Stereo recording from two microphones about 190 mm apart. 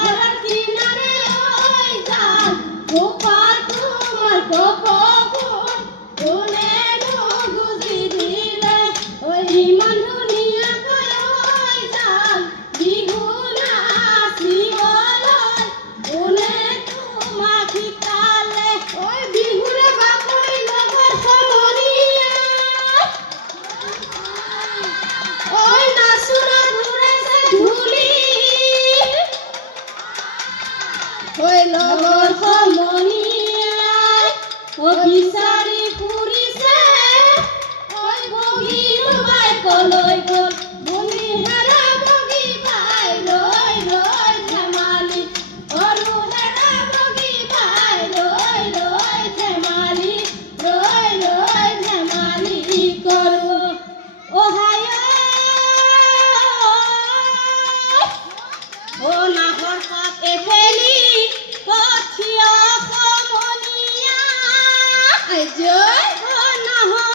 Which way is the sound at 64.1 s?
45° left (ahead or behind).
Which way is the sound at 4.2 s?
45° left (ahead or behind).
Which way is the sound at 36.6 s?
45° left (ahead or behind).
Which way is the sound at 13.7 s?
45° left (ahead or behind).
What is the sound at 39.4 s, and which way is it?
Singing, 45° left (ahead or behind).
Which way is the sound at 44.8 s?
45° left (ahead or behind).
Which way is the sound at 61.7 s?
45° left (ahead or behind).